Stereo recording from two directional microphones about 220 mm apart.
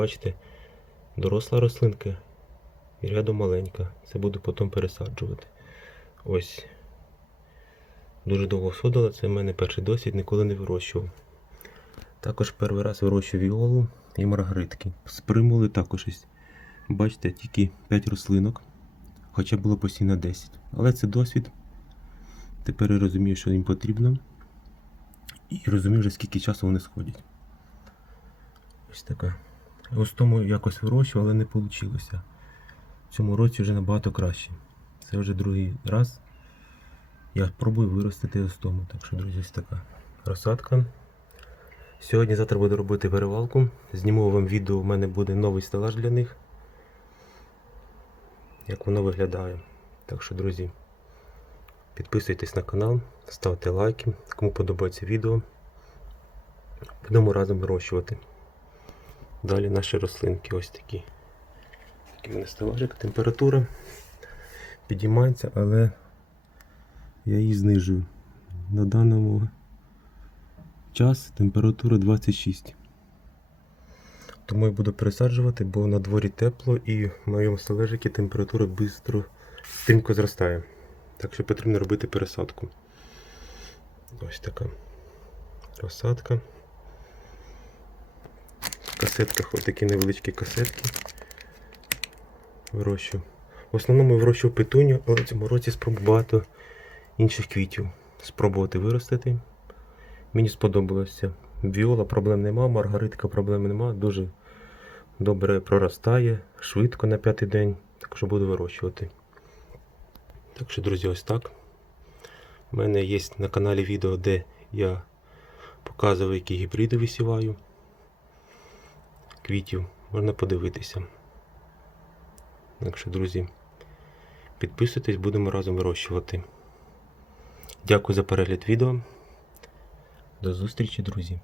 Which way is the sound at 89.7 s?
5° left (ahead or behind).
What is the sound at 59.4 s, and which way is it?
Speech, 5° left (ahead or behind).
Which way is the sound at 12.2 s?
Centre (ahead or behind).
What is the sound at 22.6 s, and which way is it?
Speech, centre (ahead or behind).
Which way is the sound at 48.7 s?
5° left (ahead or behind).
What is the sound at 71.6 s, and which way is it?
Speech, centre (ahead or behind).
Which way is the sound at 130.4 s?
Centre (ahead or behind).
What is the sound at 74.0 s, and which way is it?
Speech, centre (ahead or behind).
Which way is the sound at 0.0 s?
5° right (ahead or behind).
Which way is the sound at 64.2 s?
Centre (ahead or behind).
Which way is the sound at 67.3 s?
15° left (ahead or behind).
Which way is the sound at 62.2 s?
5° left (ahead or behind).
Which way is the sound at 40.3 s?
10° left (ahead or behind).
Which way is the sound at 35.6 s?
10° left (ahead or behind).